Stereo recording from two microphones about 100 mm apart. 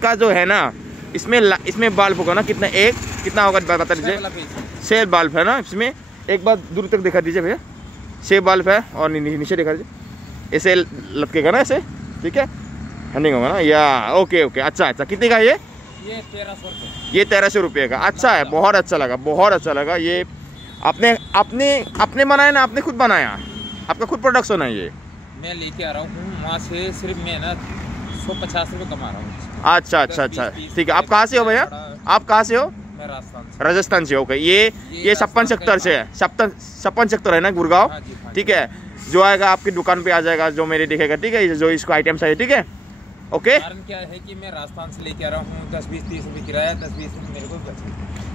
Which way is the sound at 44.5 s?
55° left (ahead or behind).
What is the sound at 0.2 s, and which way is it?
Speech, 10° right (ahead or behind).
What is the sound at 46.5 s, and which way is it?
Speech, 60° left (ahead or behind).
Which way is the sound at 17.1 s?
Centre (ahead or behind).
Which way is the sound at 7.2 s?
10° right (ahead or behind).